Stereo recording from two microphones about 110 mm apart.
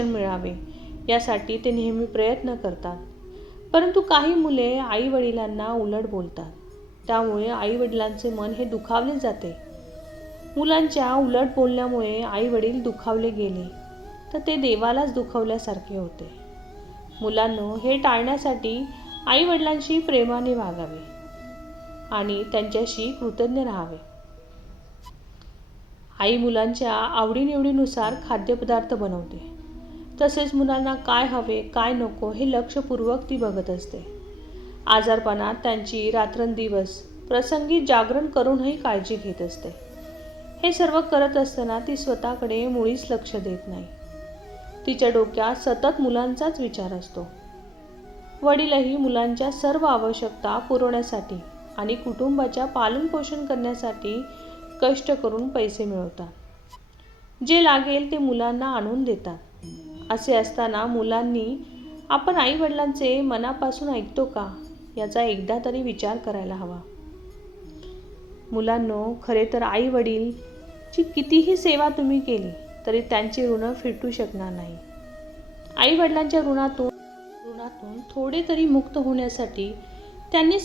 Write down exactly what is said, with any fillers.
मिळावे यासाठी ते नेहमी प्रयत्न करतात. परंतु काही मुले आईवडिलांना उलट बोलतात. त्यामुळे आईवडिलांचे मन हे दुखावले जाते. मुलांच्या उलट बोलण्यामुळे आईवडील दुखावले गेले तर ते देवालाच दुखावल्यासारखे होते. मुलांनो, हे टाळण्यासाठी आईवडिलांशी प्रेमाने वागावे आणि त्यांच्याशी कृतज्ञ राहावे. आई मुलांच्या आवडीनिवडीनुसार खाद्यपदार्थ बनवते. तसेच मुलांना काय हवे काय नको हे लक्षपूर्वक ती बघत असते. आजारपणात त्यांची रात्रंदिवस प्रसंगी जागरण करूनही काळजी घेत असते. हे सर्व करत असताना ती स्वतःकडे मुळीच लक्ष देत नाही. तिच्या डोक्यात सतत मुलांचाच विचार असतो. वडीलही मुलांच्या सर्व आवश्यकता पुरवण्यासाठी आणि कुटुंबाच्या पालनपोषण करण्यासाठी कष्ट करून पैसे मिळवतात. जे लागेल ते मुलांना आणून देतात. असे असताना मुलांनी आपण आईवडिलांचे मनापासून ऐकतो का याचा एकदा तरी विचार करायला हवा. मुलांनो, खरे तर आईवडीलची कितीही सेवा तुम्ही केली तरी त्यांची ऋण फिटू शकणार नाही. आईवडिलांच्या ऋणातून ऋणातून थोडे तरी मुक्त होण्यासाठी त्यांनी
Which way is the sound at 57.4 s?
50° right (ahead or behind).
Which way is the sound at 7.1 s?
40° right (ahead or behind).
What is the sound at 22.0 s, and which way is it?
A woman's voice, 50° right (ahead or behind).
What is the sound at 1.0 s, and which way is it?
A woman's voice, 50° right (ahead or behind).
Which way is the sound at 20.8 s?
Centre (ahead or behind).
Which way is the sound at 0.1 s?
45° right (ahead or behind).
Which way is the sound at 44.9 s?
45° right (ahead or behind).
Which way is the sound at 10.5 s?
45° right (ahead or behind).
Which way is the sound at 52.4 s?
50° right (ahead or behind).